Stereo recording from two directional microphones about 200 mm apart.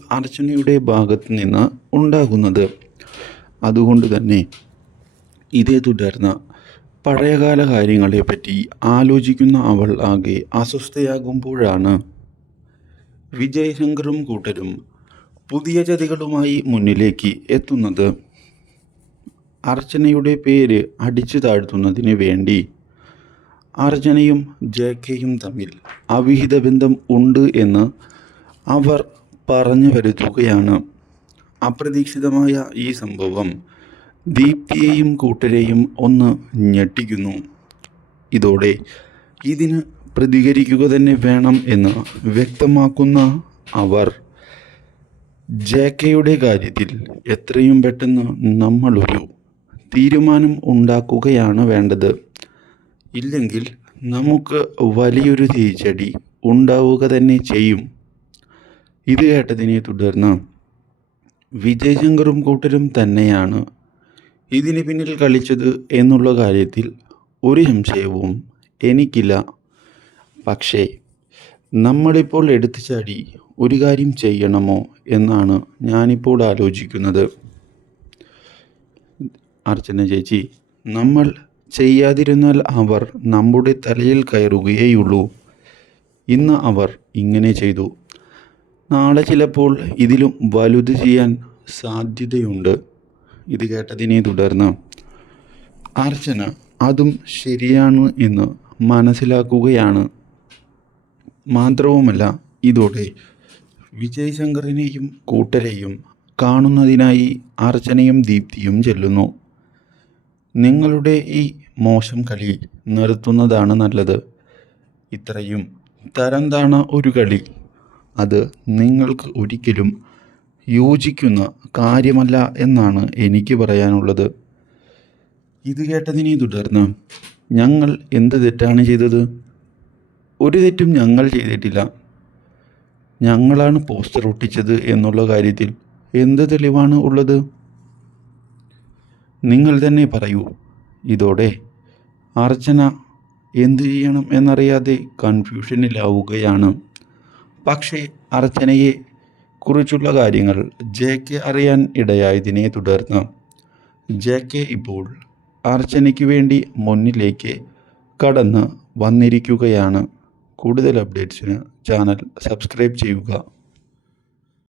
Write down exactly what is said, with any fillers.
അർച്ചനയുടെ ഭാഗത്ത് നിന്ന് ഉണ്ടാകുന്നത്. അതുകൊണ്ട് തന്നെ ഇതേ തുടർന്ന് പഴയകാല കാര്യങ്ങളെപ്പറ്റി ആലോചിക്കുന്ന അവൾ ആകെ അസ്വസ്ഥയാകുമ്പോഴാണ് വിജയശങ്കറും കൂട്ടരും പുതിയ ചതികളുമായി മുന്നിലേക്ക് എത്തുന്നത്. അർച്ചനയുടെ പേര് അടിച്ചു താഴ്ത്തുന്നതിന് വേണ്ടി അർച്ചനയും ജെ കെയും തമ്മിൽ അവിഹിത ബന്ധം ഉണ്ട് എന്ന് അവർ പറഞ്ഞു വരുത്തുകയാണ്. അപ്രതീക്ഷിതമായ ഈ സംഭവം ദീപ്തിയെയും കൂട്ടരെയും ഒന്ന് ഞെട്ടിക്കുന്നു. ഇതോടെ ഇതിന് പ്രതികരിക്കുക തന്നെ വേണം എന്ന് വ്യക്തമാക്കുന്ന അവർ ജെ കെയുടെ കാര്യത്തിൽ എത്രയും പെട്ടെന്ന് നമ്മളൊരു തീരുമാനം ഉണ്ടാക്കുകയാണ് വേണ്ടത്. ഇല്ലെങ്കിൽ നമുക്ക് വലിയൊരു തിരിച്ചടി ഉണ്ടാവുക തന്നെ ചെയ്യും. ഇത് കേട്ടതിനെ തുടർന്ന് വിജയശങ്കറും കൂട്ടരും തന്നെയാണ് ഇതിന് പിന്നിൽ കളിച്ചത് എന്നുള്ള കാര്യത്തിൽ ഒരു സംശയവും എനിക്കില്ല. പക്ഷേ നമ്മളിപ്പോൾ എടുത്തു ചാടി ഒരു കാര്യം ചെയ്യണമോ എന്നാണ് ഞാനിപ്പോൾ ആലോചിക്കുന്നത്. അർച്ചന ചേച്ചി, നമ്മൾ ചെയ്യാതിരുന്നാൽ അവർ നമ്മുടെ തലയിൽ കയറുകയേയുള്ളൂ. ഇന്ന് അവർ ഇങ്ങനെ ചെയ്തു, നാളെ ചിലപ്പോൾ ഇതിലും വലുത് ചെയ്യാൻ സാധ്യതയുണ്ട്. ഇത് കേട്ടതിനെ തുടർന്ന് അർച്ചന അതും ശരിയാണ് എന്ന് മനസ്സിലാക്കുകയാണ്. മാത്രവുമല്ല, ഇതോടെ വിജയശങ്കറിനെയും കൂട്ടരെയും കാണുന്നതിനായി അർച്ചനയും ദീപ്തിയും ചെല്ലുന്നു. നിങ്ങളുടെ ഈ മോശം കളി നിർത്തുന്നതാണ് നല്ലത്. ഇത്രയും തരം താണ ഒരു കളി അത് നിങ്ങൾക്ക് ഒരിക്കലും യോജിക്കുന്ന കാര്യമല്ല എന്നാണ് എനിക്ക് പറയാനുള്ളത്. ഇത് കേട്ടതിനെ തുടർന്ന് ഞങ്ങൾ എന്ത് തെറ്റാണ് ചെയ്തത്? ഒരു തെറ്റും ഞങ്ങൾ ചെയ്തിട്ടില്ല. ഞങ്ങളാണ് പോസ്റ്റർ ഒട്ടിച്ചത് എന്നുള്ള കാര്യത്തിൽ എന്ത് തെളിവാണ് ഉള്ളത്? നിങ്ങൾ തന്നെ പറയൂ. ഇതോടെ അർച്ചന എന്തു ചെയ്യണം എന്നറിയാതെ കൺഫ്യൂഷനിലാവുകയാണ്. പക്ഷേ അർച്ചനയെ കുറിച്ചുള്ള കാര്യങ്ങൾ ജെ കെ അറിയാൻ ഇടയായതിനെ തുടർന്ന് ജെ കെ ഇപ്പോൾ അർച്ചനയ്ക്ക് വേണ്ടി മുന്നിലേക്ക് കടന്ന് വന്നിരിക്കുകയാണ്. കൂടുതൽ അപ്ഡേറ്റ്സിന് ചാനൽ സബ്സ്ക്രൈബ് ചെയ്യുക.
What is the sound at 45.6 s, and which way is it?
A man's voice, 40° right (ahead or behind).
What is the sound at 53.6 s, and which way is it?
Speech, 40° right (ahead or behind).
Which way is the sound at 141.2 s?
35° right (ahead or behind).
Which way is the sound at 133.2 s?
35° right (ahead or behind).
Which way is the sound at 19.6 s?
30° right (ahead or behind).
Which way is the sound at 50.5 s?
30° right (ahead or behind).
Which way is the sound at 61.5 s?
40° right (ahead or behind).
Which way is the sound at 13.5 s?
Centre (ahead or behind).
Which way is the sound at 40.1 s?
45° right (ahead or behind).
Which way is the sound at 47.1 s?
45° right (ahead or behind).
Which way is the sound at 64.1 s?
45° right (ahead or behind).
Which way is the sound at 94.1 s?
40° right (ahead or behind).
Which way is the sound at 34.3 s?
40° right (ahead or behind).